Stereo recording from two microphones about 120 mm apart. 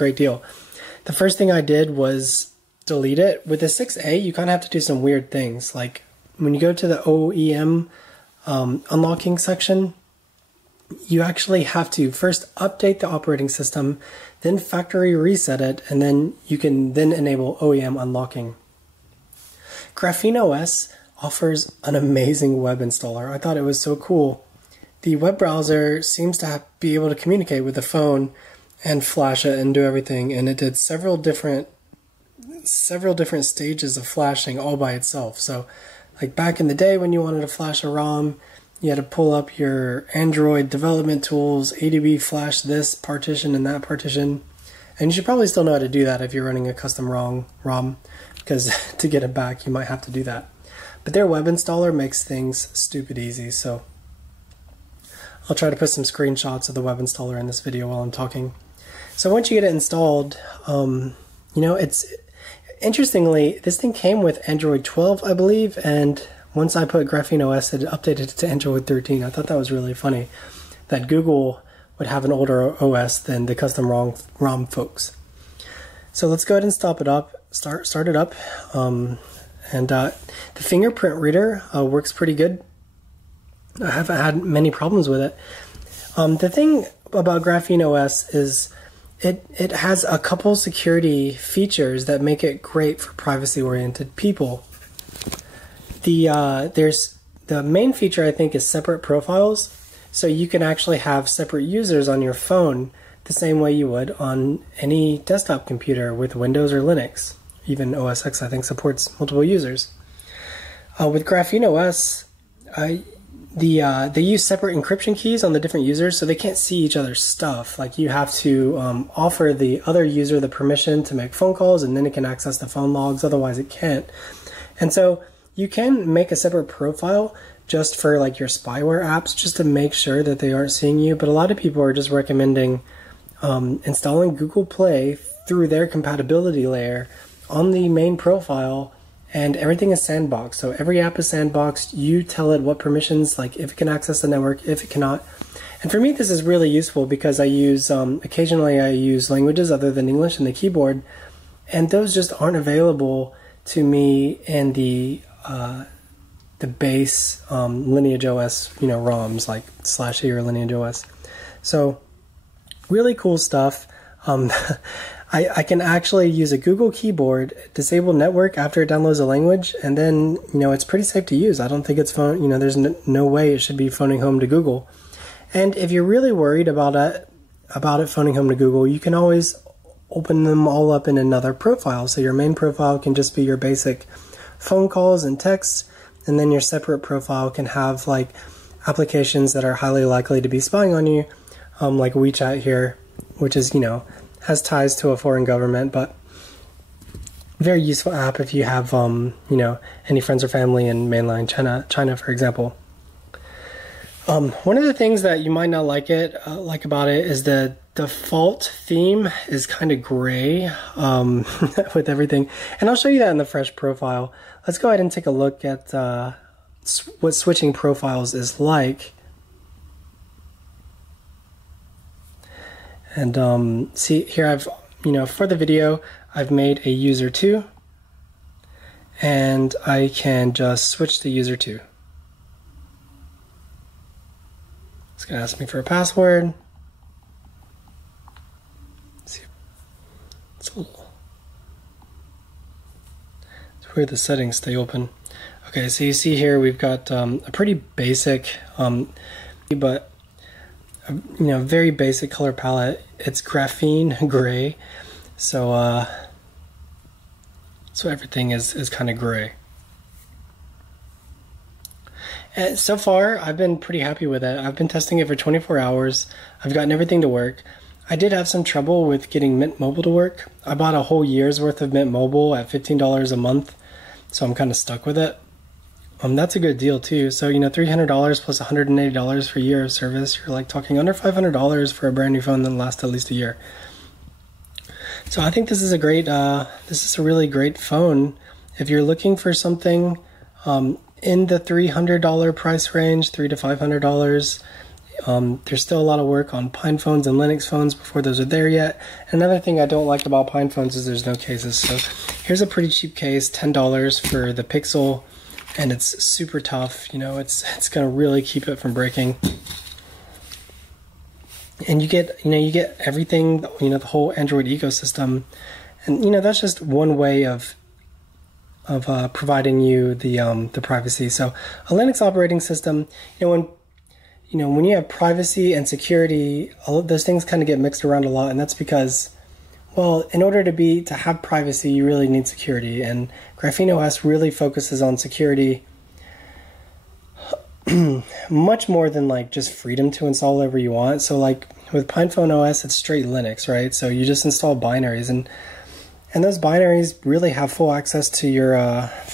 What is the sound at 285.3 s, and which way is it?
Speech, 15° left (ahead or behind).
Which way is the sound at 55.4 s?
10° left (ahead or behind).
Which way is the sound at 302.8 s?
15° left (ahead or behind).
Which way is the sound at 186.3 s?
25° left (ahead or behind).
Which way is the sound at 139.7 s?
15° left (ahead or behind).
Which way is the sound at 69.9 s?
15° left (ahead or behind).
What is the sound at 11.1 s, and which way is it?
Speech, 10° left (ahead or behind).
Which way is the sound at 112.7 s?
15° left (ahead or behind).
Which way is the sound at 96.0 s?
10° left (ahead or behind).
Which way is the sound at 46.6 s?
10° left (ahead or behind).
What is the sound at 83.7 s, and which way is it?
Speech, 15° left (ahead or behind).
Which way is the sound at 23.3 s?
10° left (ahead or behind).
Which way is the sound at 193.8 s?
15° left (ahead or behind).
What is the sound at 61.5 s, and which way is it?
Speech, 20° left (ahead or behind).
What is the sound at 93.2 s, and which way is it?
Speech, 10° left (ahead or behind).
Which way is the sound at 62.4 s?
10° left (ahead or behind).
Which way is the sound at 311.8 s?
20° left (ahead or behind).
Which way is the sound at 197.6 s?
20° left (ahead or behind).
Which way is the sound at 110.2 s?
15° left (ahead or behind).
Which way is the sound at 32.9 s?
10° left (ahead or behind).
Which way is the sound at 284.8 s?
15° left (ahead or behind).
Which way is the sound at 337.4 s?
20° left (ahead or behind).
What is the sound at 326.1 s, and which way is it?
Speech, 20° left (ahead or behind).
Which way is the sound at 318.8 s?
15° left (ahead or behind).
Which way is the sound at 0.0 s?
15° left (ahead or behind).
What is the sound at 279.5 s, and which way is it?
Speech, 15° left (ahead or behind).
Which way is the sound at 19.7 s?
10° left (ahead or behind).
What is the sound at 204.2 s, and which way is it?
Speech, 15° left (ahead or behind).